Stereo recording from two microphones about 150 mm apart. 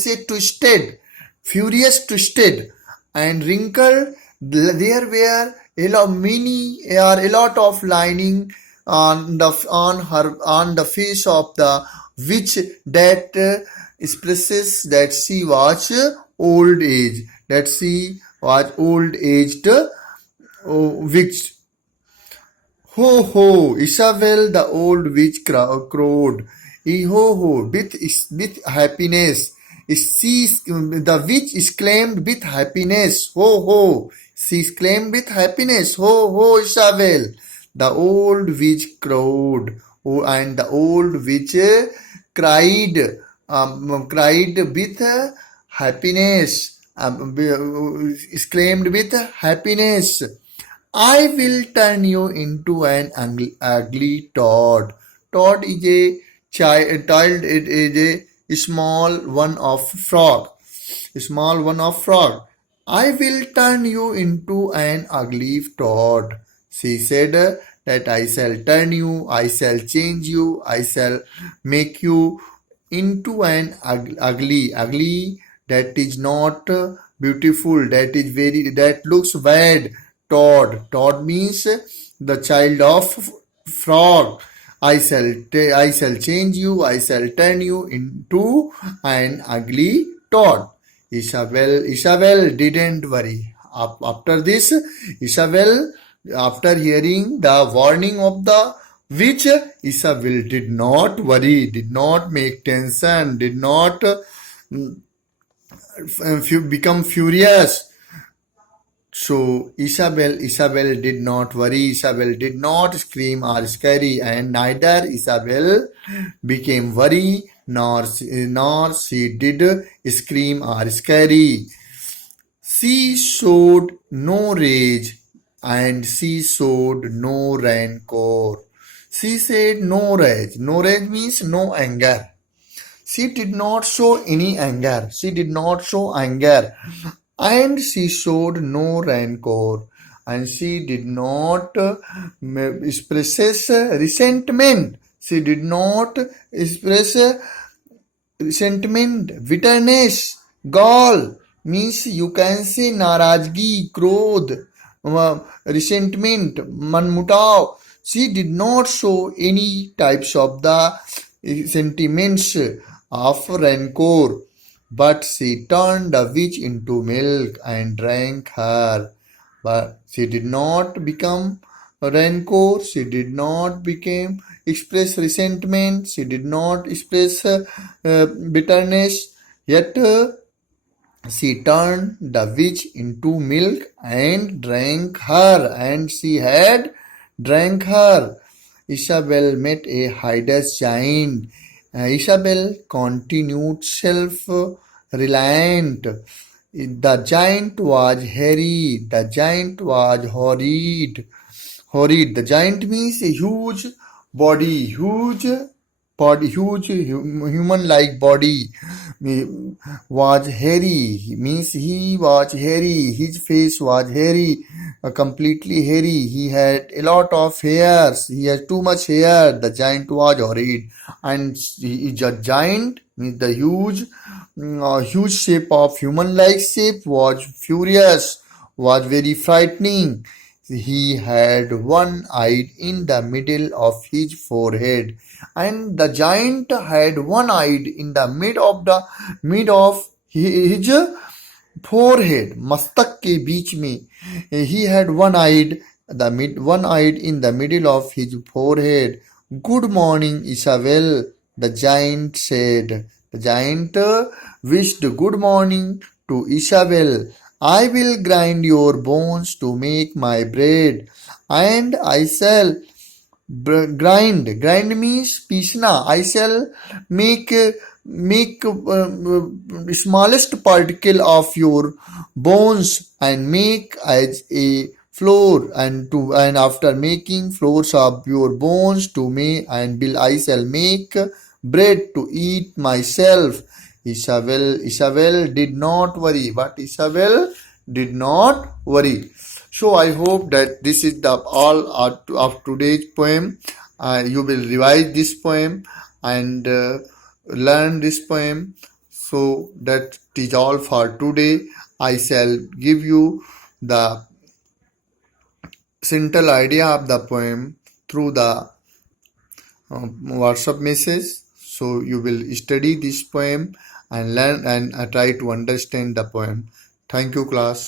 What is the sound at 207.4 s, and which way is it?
Speech, 25° right (ahead or behind).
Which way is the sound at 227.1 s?
20° right (ahead or behind).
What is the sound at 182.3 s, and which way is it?
Speech, 30° right (ahead or behind).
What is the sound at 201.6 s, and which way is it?
Speech, 35° right (ahead or behind).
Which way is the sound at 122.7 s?
45° right (ahead or behind).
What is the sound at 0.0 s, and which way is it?
Speech, 20° right (ahead or behind).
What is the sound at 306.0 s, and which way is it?
Speech, 20° right (ahead or behind).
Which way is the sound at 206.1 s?
25° right (ahead or behind).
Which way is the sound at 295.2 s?
20° right (ahead or behind).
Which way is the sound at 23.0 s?
30° right (ahead or behind).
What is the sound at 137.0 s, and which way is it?
Speech, 25° right (ahead or behind).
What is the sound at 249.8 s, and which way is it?
Speech, 25° right (ahead or behind).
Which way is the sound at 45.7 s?
30° right (ahead or behind).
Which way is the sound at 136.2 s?
Centre (ahead or behind).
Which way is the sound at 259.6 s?
25° right (ahead or behind).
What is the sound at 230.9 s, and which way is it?
Speech, 30° right (ahead or behind).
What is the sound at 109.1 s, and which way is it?
Speech, 45° right (ahead or behind).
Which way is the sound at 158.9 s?
25° right (ahead or behind).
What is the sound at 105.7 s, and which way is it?
Speech, 45° right (ahead or behind).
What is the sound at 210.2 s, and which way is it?
Speech, 20° right (ahead or behind).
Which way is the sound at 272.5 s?
20° right (ahead or behind).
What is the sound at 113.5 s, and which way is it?
Speech, 45° right (ahead or behind).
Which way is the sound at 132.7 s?
25° right (ahead or behind).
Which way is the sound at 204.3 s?
20° right (ahead or behind).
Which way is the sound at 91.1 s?
40° right (ahead or behind).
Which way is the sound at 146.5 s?
30° right (ahead or behind).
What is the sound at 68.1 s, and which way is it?
Speech, 40° right (ahead or behind).